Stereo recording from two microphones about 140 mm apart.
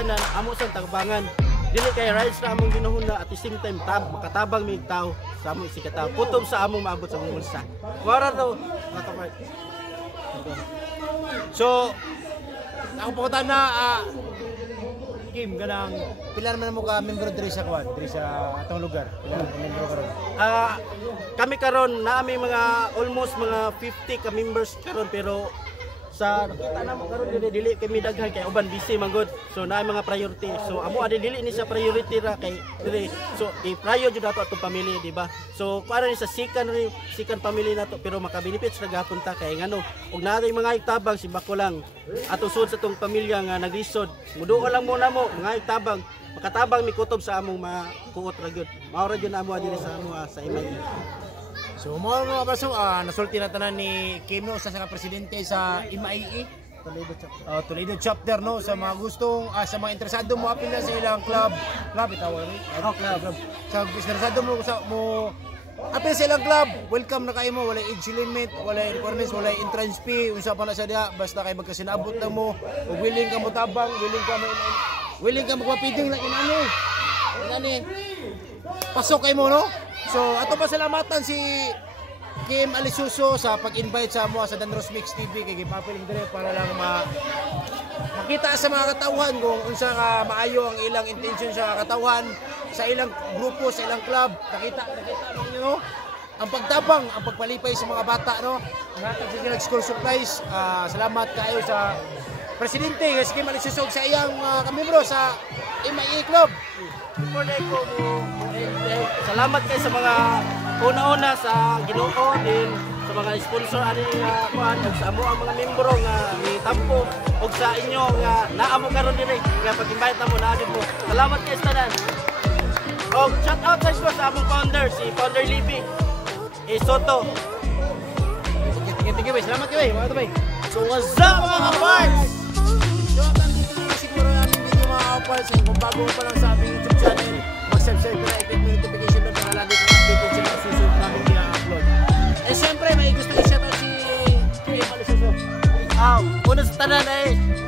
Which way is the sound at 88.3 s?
20° right (ahead or behind).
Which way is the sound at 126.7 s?
Centre (ahead or behind).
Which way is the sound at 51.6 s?
25° right (ahead or behind).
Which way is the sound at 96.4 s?
30° right (ahead or behind).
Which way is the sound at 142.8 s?
15° right (ahead or behind).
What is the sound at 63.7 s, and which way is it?
A man's voice, 25° right (ahead or behind).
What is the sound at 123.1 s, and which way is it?
Speech, 5° left (ahead or behind).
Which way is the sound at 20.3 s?
5° left (ahead or behind).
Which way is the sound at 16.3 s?
25° right (ahead or behind).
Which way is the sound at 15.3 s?
10° right (ahead or behind).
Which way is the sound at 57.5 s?
20° right (ahead or behind).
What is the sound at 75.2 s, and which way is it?
A man's voice, 30° right (ahead or behind).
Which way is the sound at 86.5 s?
20° right (ahead or behind).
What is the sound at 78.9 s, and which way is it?
A man's voice, 35° right (ahead or behind).